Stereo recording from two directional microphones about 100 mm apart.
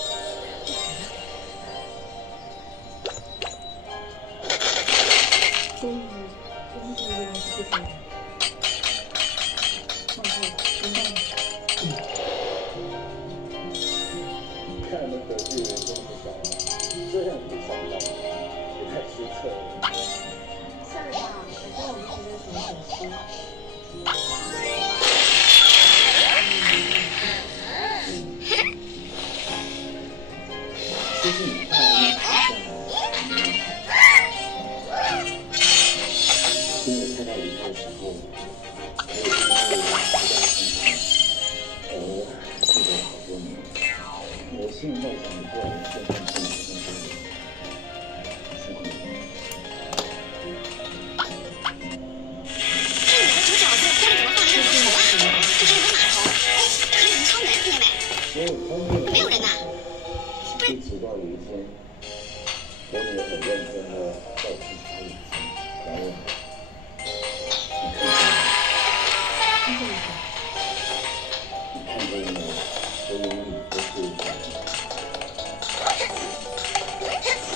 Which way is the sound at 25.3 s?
30° right (ahead or behind).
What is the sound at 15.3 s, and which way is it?
Music, 35° right (ahead or behind).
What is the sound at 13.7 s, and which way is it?
Music, 30° right (ahead or behind).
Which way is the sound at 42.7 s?
15° left (ahead or behind).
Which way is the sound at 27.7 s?
20° left (ahead or behind).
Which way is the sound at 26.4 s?
30° right (ahead or behind).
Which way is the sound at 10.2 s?
40° left (ahead or behind).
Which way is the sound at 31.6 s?
30° right (ahead or behind).